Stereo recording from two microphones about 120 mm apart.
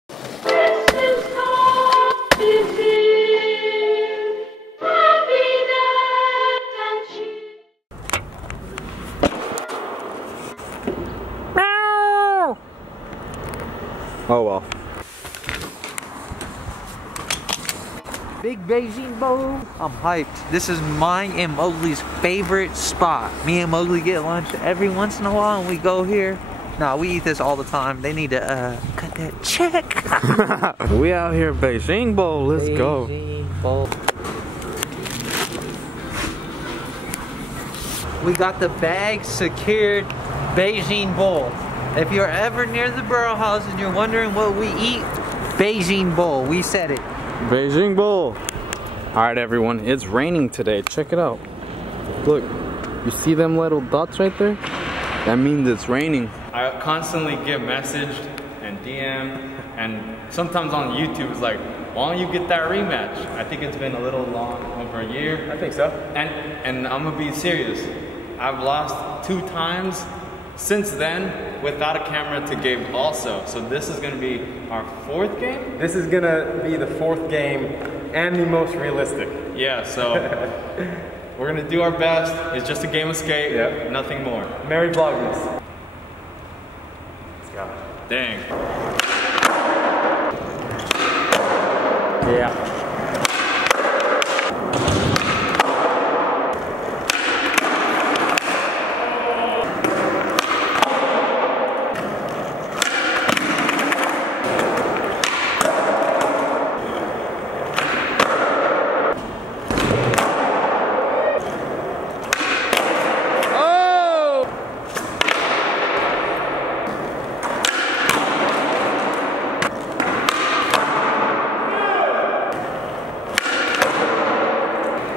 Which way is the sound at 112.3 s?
Centre (ahead or behind).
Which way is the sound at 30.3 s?
20° right (ahead or behind).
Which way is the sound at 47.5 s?
35° right (ahead or behind).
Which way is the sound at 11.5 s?
20° right (ahead or behind).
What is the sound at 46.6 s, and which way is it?
Speech, 20° left (ahead or behind).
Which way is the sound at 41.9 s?
10° left (ahead or behind).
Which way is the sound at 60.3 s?
10° left (ahead or behind).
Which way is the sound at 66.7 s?
10° left (ahead or behind).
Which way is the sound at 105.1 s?
Centre (ahead or behind).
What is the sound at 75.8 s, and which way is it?
A man's voice, 5° right (ahead or behind).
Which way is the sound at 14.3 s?
20° right (ahead or behind).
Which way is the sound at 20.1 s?
Centre (ahead or behind).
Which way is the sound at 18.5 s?
5° left (ahead or behind).